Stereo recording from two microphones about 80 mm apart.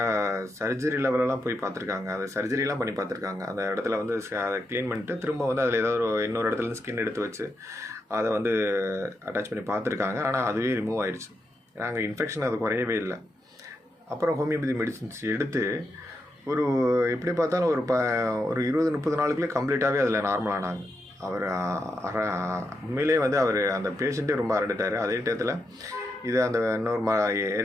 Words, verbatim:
Surgery லெவலெல்லாம் போய் பார்த்துருக்காங்க. அது சர்ஜரிலாம் பண்ணி பார்த்துருக்காங்க. அந்த இடத்துல வந்து அதை க்ளீன் பண்ணிட்டு திரும்ப வந்து அதில் ஏதாவது ஒரு இன்னொரு இடத்துலேருந்து ஸ்கின் எடுத்து வச்சு அதை வந்து அட்டாச் பண்ணி பார்த்துருக்காங்க. ஆனால் அதுவே ரிமூவ் ஆயிடுச்சு. நாங்கள் இன்ஃபெக்ஷன் அது குறையவே இல்லை. அப்புறம் ஹோமியோபதி மெடிசின்ஸ் எடுத்து ஒரு எப்படி பார்த்தாலும் ஒரு ப ஒரு இருபது முப்பது நாளுக்குள்ளே கம்ப்ளீட்டாகவே அதில் நார்மலானாங்க. அவர் அற உண்மையிலே வந்து அவர் அந்த பேஷண்ட்டே ரொம்ப அரண்டுட்டார். அதே டயத்தில் இது அந்த இன்னொரு மா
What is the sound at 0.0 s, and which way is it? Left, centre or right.
Speech, right.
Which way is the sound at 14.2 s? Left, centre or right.
Right.